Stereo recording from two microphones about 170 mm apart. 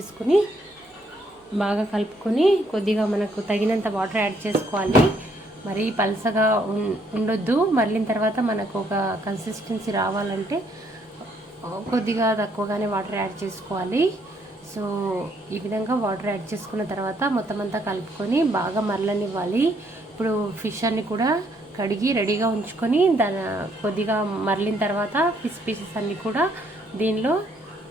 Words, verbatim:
వేసుకుని బాగా కలుపుకొని కొద్దిగా మనకు తగినంత వాటర్ యాడ్ చేసుకోవాలి. మరీ పలసగా ఉండొద్దు. మళ్ళీ తర్వాత మనకు ఒక కన్సిస్టెన్సీ రావాలంటే కొద్దిగా తక్కువగానే వాటర్ యాడ్ చేసుకోవాలి. సో ఈ విధంగా వాటర్ యాడ్ చేసుకున్న తర్వాత మొత్తం అంతా కలుపుకొని బాగా మరలనివ్వాలి. ఇప్పుడు ఫిష్ అన్ని కూడా కడిగి రెడీగా ఉంచుకొని దాని కొద్దిగా మరలిన తర్వాత ఫిష్ పీసెస్ అన్నీ కూడా దీనిలో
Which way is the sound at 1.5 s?
5° right (ahead or behind).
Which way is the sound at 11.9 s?
15° right (ahead or behind).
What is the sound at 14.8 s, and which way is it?
A woman's voice, 15° right (ahead or behind).